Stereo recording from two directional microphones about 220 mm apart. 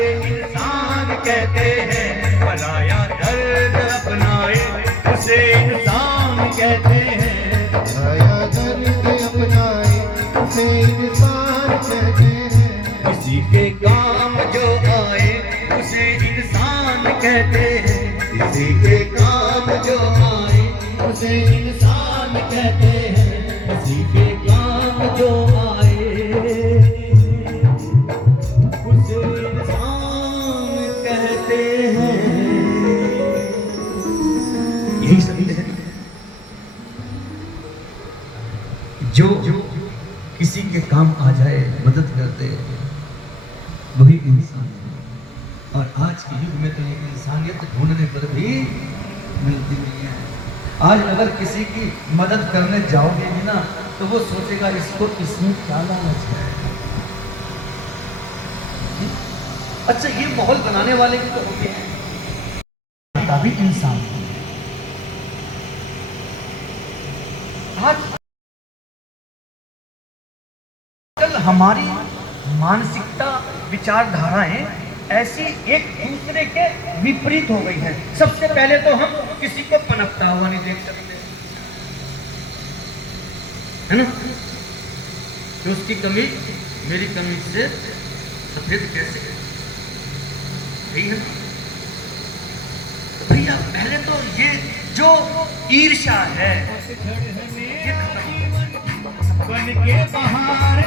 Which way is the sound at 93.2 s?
55° left (ahead or behind).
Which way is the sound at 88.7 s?
55° left (ahead or behind).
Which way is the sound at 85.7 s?
55° left (ahead or behind).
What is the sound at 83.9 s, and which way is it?
Speech, 55° left (ahead or behind).